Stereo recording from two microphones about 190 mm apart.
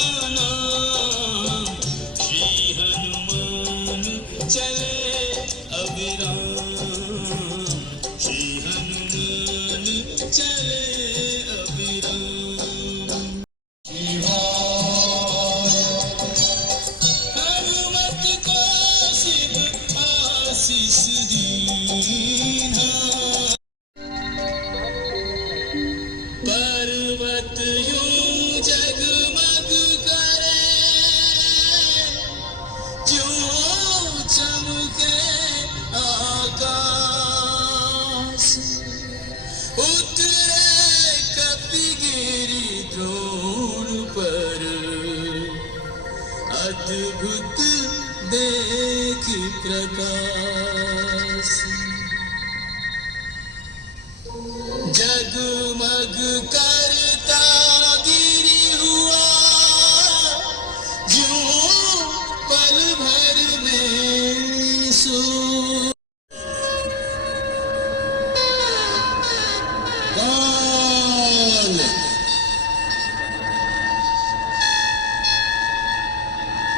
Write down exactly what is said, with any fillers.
अद्भुत देख प्रकाश जगमग करता गिरी हुआ जो पल भर में सो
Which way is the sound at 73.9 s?
65° right (ahead or behind).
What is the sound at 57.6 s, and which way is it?
Music, 40° right (ahead or behind).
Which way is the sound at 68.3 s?
65° right (ahead or behind).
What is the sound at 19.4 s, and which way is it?
Music, 55° right (ahead or behind).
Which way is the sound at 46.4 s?
65° right (ahead or behind).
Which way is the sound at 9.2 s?
75° right (ahead or behind).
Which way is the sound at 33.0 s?
35° right (ahead or behind).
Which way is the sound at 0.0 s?
Centre (ahead or behind).